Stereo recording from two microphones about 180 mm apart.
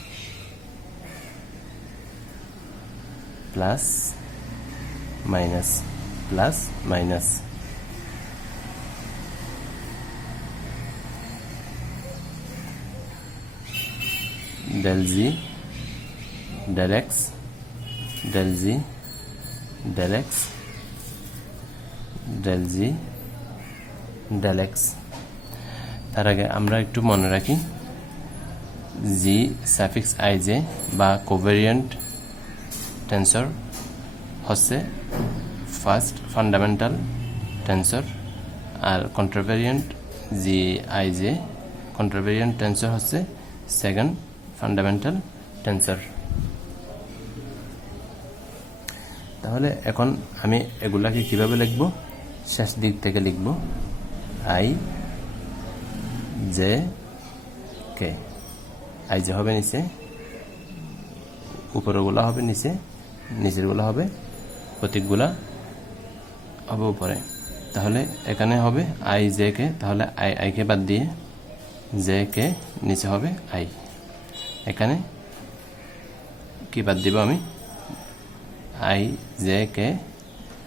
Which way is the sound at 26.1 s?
10° left (ahead or behind).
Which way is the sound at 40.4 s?
5° left (ahead or behind).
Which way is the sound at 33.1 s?
Centre (ahead or behind).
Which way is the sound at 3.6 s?
15° left (ahead or behind).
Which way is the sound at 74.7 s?
Centre (ahead or behind).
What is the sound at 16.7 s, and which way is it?
Speech, 10° left (ahead or behind).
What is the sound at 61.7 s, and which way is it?
Speech, 15° left (ahead or behind).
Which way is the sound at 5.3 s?
10° left (ahead or behind).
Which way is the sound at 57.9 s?
15° left (ahead or behind).